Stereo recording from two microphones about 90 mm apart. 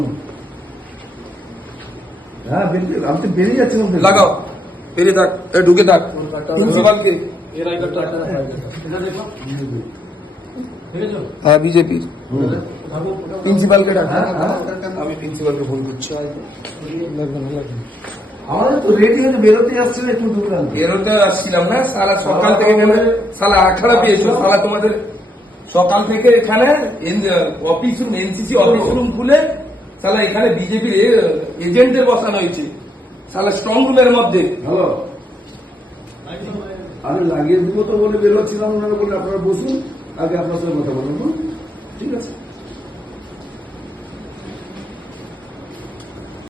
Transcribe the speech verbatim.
হ্যাঁ আমি তো বেরিয়ে যাচ্ছি, লাগাও বেরিয়ে থাক, ঢুকে থাক প্রিন্সিপালকে। হ্যাঁ বিজেপির প্রিন্সিপালকে ডাক, আমি প্রিন্সিপালকে ফোন করছি। আমাদের তো রেডি হয়ে বেরোতে আসছিল, একটু দোকান বেরোতে আসছিলাম না, সারা সকাল থেকে সালা আখাড়া পেয়েছো সালা, তোমাদের সকাল থেকে এখানে office room NCC office room খুলে সালা এখানে বিজেপির এজেন্টদের বসানো হয়েছে সালা স্ট্রং রুমের মধ্যে। হ্যালো আমি লাগিয়ে দিব তো বলে বেরোচ্ছিলাম, ওনারা বলে আপনারা বসুন, আগে আপনার সঙ্গে কথা বলুন। ঠিক আছে।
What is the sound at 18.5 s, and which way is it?
A man's voice, 20° left (ahead or behind).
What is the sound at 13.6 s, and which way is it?
A man's voice, 55° left (ahead or behind).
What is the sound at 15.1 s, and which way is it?
A man's voice, 20° left (ahead or behind).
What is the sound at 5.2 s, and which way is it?
A man's voice, 20° left (ahead or behind).